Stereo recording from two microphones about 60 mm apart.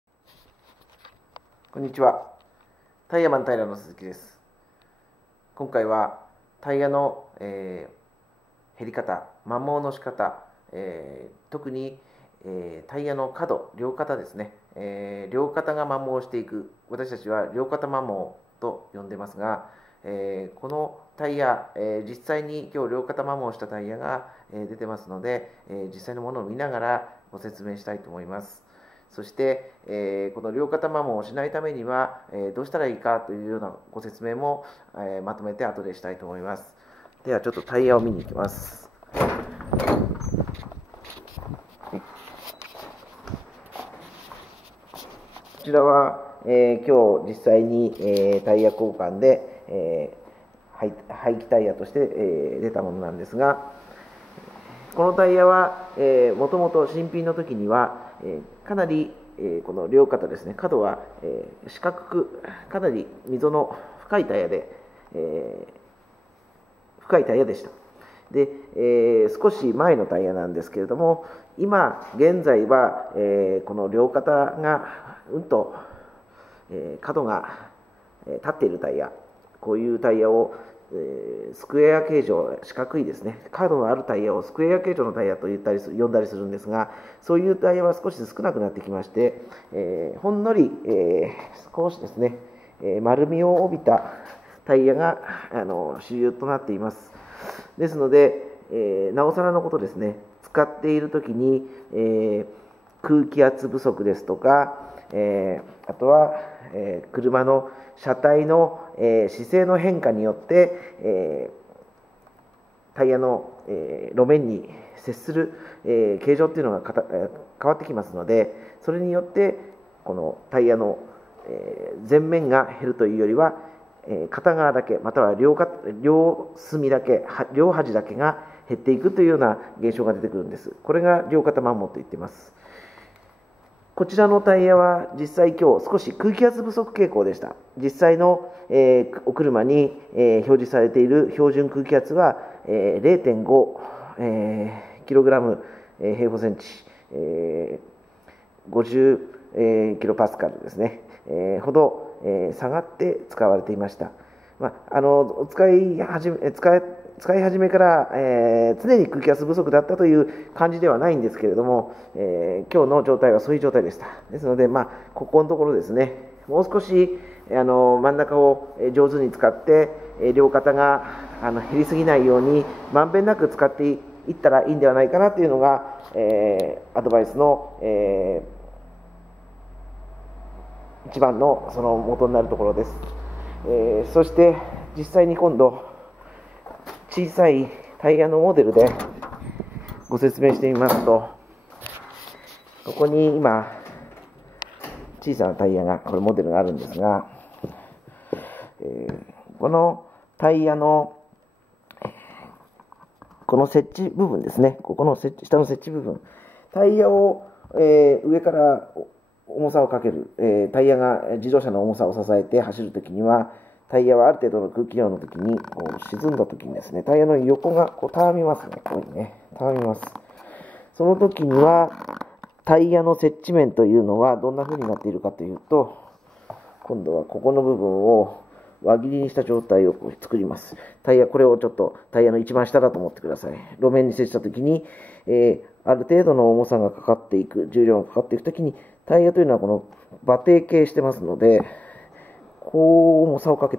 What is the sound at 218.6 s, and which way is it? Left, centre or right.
Speech, centre.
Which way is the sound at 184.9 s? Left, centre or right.
Centre.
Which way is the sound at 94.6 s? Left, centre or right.
Centre.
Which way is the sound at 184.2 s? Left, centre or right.
Right.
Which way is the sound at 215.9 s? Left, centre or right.
Left.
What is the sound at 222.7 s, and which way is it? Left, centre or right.
Speech, left.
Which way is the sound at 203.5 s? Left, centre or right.
Left.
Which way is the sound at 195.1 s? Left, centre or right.
Left.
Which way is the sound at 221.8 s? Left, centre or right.
Centre.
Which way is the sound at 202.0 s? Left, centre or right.
Left.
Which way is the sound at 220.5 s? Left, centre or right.
Left.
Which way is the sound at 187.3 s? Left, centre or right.
Right.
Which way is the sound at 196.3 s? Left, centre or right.
Left.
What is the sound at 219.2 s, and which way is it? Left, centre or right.
Speech, left.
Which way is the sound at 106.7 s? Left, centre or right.
Centre.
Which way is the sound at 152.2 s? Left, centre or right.
Centre.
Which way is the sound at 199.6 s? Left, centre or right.
Left.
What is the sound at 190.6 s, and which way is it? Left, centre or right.
A man's voice, right.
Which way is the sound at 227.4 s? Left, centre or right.
Left.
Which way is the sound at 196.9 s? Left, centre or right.
Left.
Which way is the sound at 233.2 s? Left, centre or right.
Left.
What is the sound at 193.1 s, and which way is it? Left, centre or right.
Speech, left.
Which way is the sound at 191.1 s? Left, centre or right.
Centre.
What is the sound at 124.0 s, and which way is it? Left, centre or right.
Speech, centre.